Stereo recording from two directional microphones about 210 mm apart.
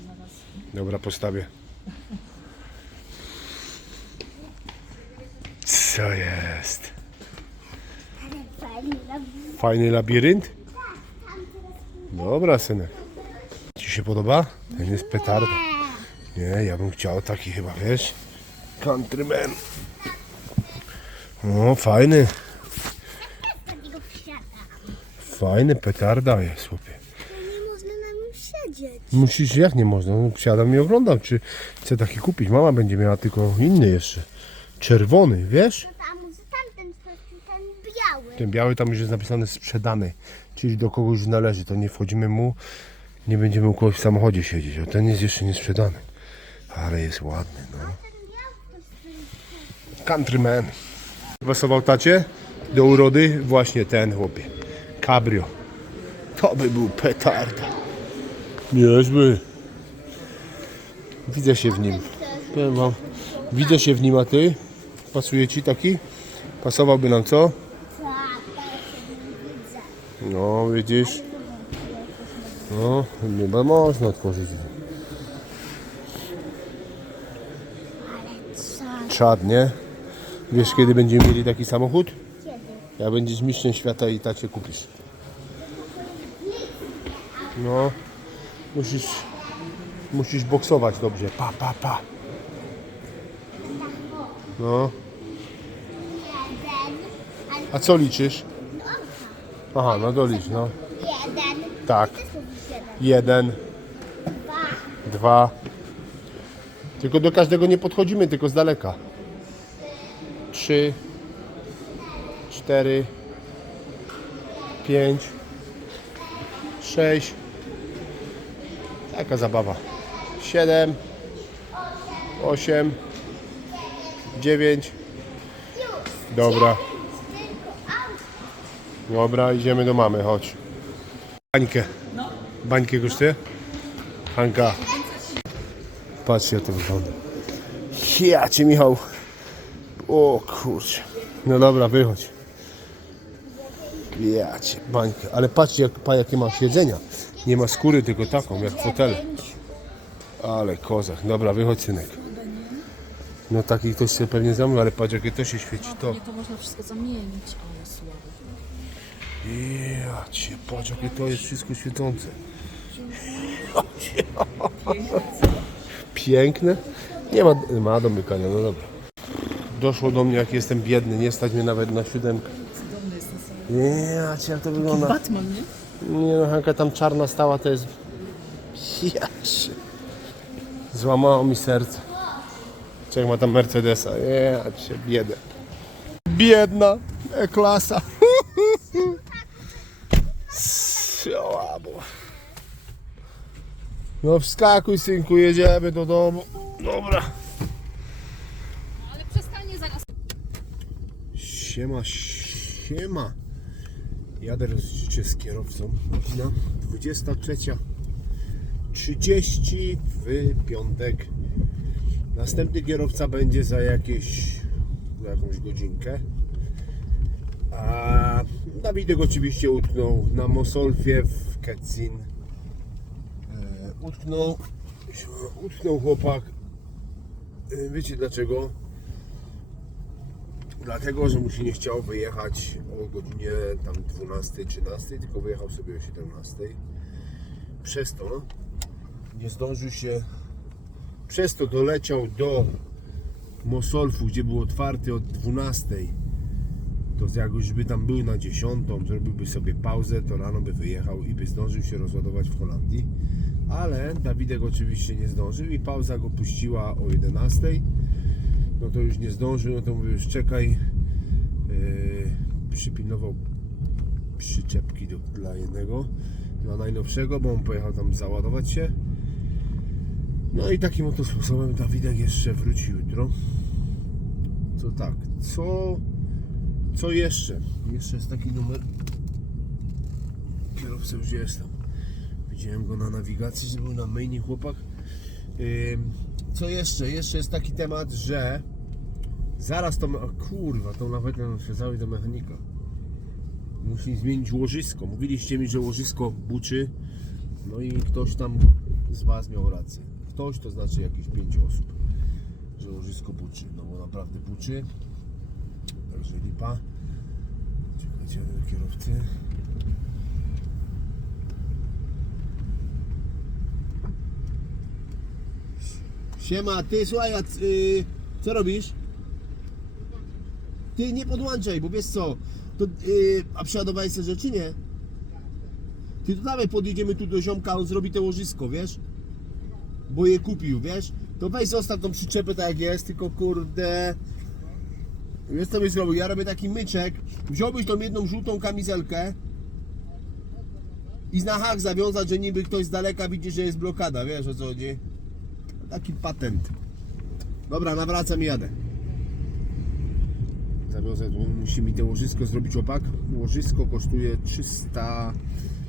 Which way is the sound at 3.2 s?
15° right (ahead or behind).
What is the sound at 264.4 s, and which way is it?
Speech, 10° right (ahead or behind).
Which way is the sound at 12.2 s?
10° right (ahead or behind).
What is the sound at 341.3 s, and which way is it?
Speech, 15° right (ahead or behind).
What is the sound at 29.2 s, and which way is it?
Speech, 25° right (ahead or behind).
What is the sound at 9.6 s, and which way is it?
Speech, 10° right (ahead or behind).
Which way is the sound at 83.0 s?
25° right (ahead or behind).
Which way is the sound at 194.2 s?
20° left (ahead or behind).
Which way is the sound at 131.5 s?
Centre (ahead or behind).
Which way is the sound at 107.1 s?
5° right (ahead or behind).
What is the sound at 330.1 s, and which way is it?
A man's voice, 20° right (ahead or behind).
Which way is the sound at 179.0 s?
Centre (ahead or behind).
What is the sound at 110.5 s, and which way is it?
Speech, 5° right (ahead or behind).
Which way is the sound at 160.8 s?
5° left (ahead or behind).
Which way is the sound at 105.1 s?
10° right (ahead or behind).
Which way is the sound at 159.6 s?
5° right (ahead or behind).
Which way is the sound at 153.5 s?
15° right (ahead or behind).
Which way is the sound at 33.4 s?
20° left (ahead or behind).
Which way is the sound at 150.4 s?
5° right (ahead or behind).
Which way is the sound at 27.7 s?
70° right (ahead or behind).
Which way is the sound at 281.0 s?
10° right (ahead or behind).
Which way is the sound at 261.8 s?
10° right (ahead or behind).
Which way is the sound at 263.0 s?
10° right (ahead or behind).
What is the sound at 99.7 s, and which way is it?
A man's voice, 5° right (ahead or behind).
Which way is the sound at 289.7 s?
10° right (ahead or behind).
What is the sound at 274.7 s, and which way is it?
Speech, 15° right (ahead or behind).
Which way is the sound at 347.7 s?
15° right (ahead or behind).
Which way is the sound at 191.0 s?
5° right (ahead or behind).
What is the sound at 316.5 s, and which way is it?
A man's voice, 20° right (ahead or behind).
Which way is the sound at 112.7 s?
Centre (ahead or behind).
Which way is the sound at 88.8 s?
20° left (ahead or behind).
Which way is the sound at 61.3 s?
20° right (ahead or behind).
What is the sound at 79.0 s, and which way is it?
Speech, 15° right (ahead or behind).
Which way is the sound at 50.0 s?
5° left (ahead or behind).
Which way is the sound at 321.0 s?
20° right (ahead or behind).